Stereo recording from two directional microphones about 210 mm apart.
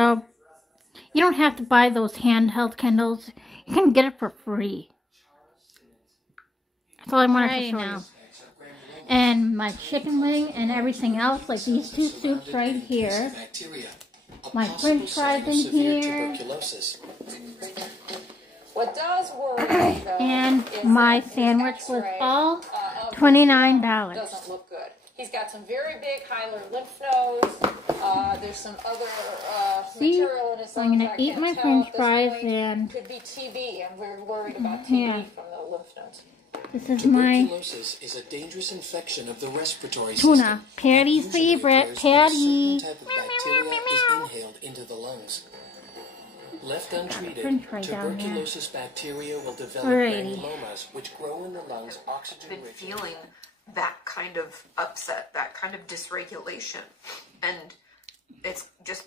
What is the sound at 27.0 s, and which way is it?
Speech, 30° right (ahead or behind).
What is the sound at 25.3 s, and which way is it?
A woman's voice, 45° right (ahead or behind).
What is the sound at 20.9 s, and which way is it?
A woman's voice, 10° left (ahead or behind).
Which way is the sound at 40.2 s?
35° left (ahead or behind).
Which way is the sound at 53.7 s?
15° left (ahead or behind).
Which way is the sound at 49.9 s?
5° left (ahead or behind).